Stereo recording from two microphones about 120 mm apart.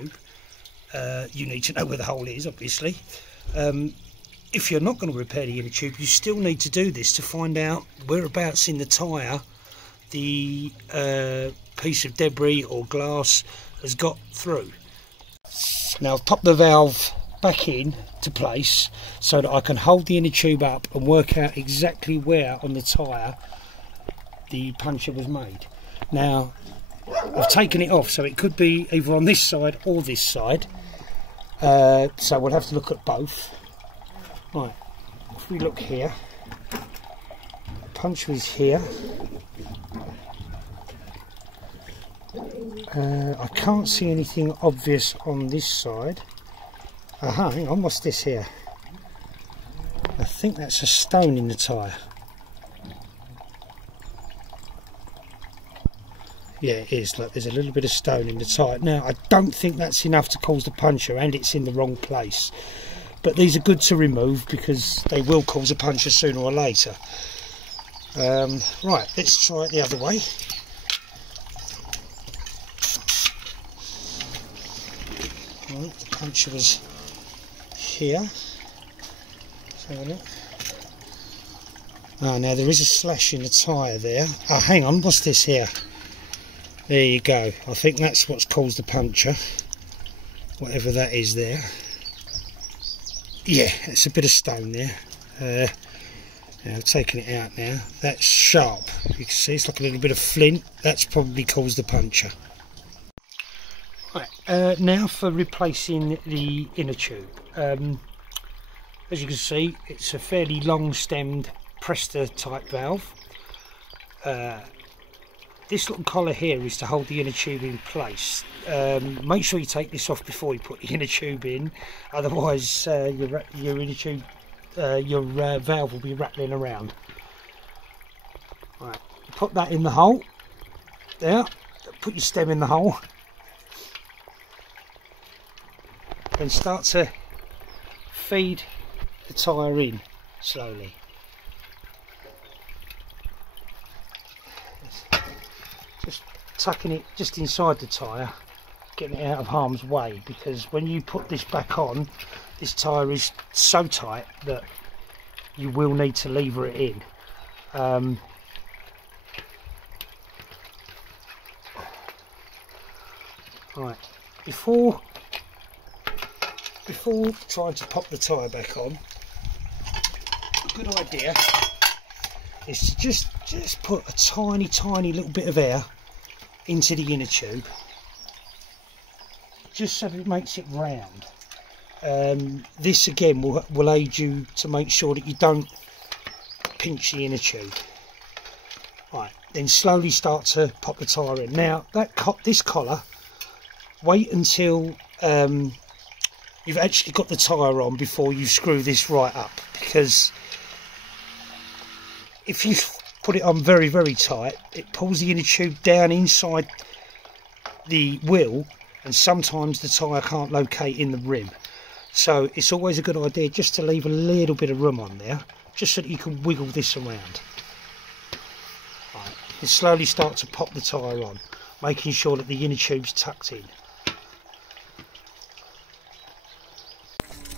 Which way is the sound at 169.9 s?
85° left.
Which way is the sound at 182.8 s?
55° left (ahead or behind).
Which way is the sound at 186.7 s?
50° left (ahead or behind).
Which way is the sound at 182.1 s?
75° left (ahead or behind).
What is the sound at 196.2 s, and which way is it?
Speech, 40° left (ahead or behind).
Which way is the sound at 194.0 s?
45° left (ahead or behind).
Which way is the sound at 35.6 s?
25° left (ahead or behind).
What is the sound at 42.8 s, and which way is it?
Speech, 55° left (ahead or behind).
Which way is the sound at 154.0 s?
Centre (ahead or behind).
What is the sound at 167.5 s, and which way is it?
Speech, 50° left (ahead or behind).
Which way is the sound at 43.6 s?
40° left (ahead or behind).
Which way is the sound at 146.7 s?
25° right (ahead or behind).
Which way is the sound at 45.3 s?
30° left (ahead or behind).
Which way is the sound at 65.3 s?
30° left (ahead or behind).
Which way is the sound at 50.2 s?
60° left (ahead or behind).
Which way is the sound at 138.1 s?
15° right (ahead or behind).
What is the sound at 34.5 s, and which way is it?
Speech, 50° left (ahead or behind).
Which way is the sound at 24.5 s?
85° left.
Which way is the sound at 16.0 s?
50° left (ahead or behind).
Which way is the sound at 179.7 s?
5° right (ahead or behind).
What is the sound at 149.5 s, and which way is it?
Speech, 20° left (ahead or behind).